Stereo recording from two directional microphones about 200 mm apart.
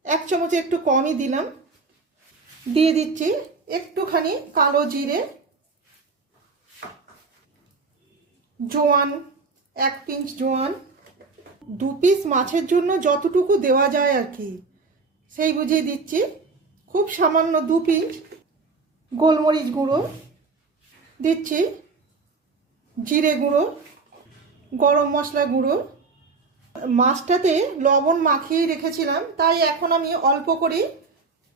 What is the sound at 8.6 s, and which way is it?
A woman's voice, 45° right (ahead or behind).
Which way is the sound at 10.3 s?
35° right (ahead or behind).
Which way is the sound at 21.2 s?
40° right (ahead or behind).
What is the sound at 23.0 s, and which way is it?
A woman's voice, 40° right (ahead or behind).